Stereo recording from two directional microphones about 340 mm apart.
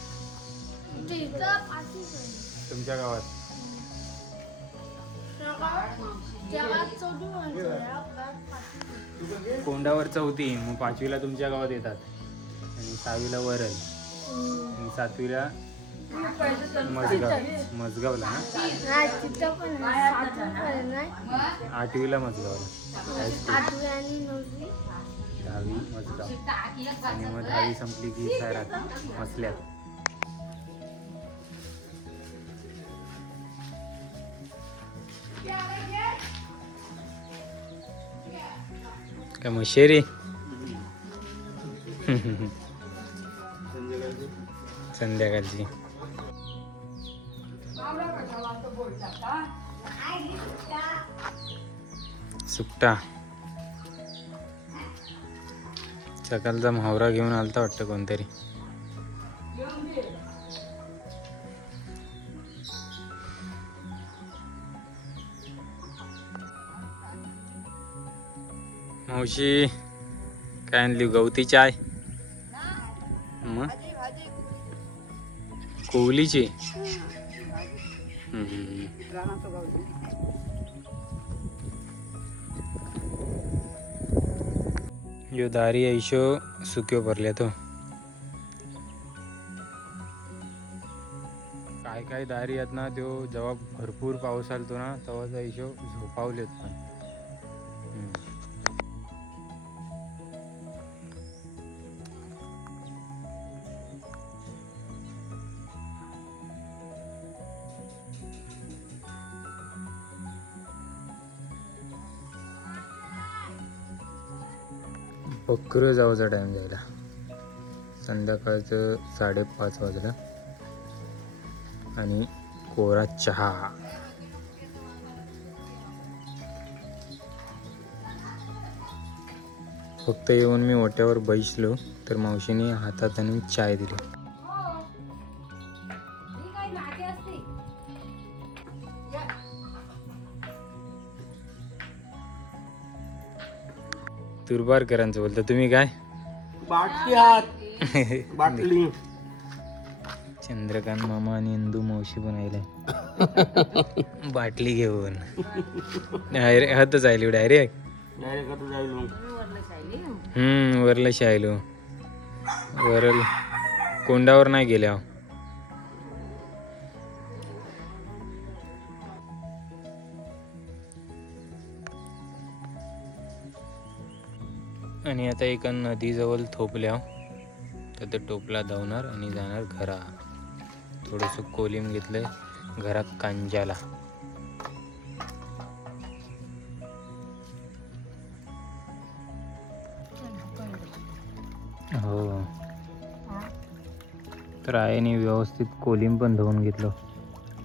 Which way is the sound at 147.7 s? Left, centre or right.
Centre.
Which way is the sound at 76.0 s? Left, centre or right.
Centre.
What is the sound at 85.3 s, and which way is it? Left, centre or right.
Speech, centre.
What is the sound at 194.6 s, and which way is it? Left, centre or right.
Speech, centre.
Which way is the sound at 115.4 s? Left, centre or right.
Centre.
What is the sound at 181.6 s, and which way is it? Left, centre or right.
Speech, centre.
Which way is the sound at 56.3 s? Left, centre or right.
Centre.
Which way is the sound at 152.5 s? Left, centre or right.
Centre.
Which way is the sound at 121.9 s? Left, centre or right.
Centre.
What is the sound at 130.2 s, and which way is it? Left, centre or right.
Speech, centre.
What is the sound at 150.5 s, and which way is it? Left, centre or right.
Speech, centre.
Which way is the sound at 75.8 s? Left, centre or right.
Left.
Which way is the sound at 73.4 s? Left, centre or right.
Centre.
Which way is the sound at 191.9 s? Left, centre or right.
Centre.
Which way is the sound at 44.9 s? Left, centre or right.
Centre.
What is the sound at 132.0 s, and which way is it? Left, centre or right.
Speech, centre.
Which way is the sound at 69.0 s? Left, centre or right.
Centre.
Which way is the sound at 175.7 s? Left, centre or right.
Centre.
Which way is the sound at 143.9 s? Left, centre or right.
Centre.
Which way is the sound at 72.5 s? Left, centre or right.
Centre.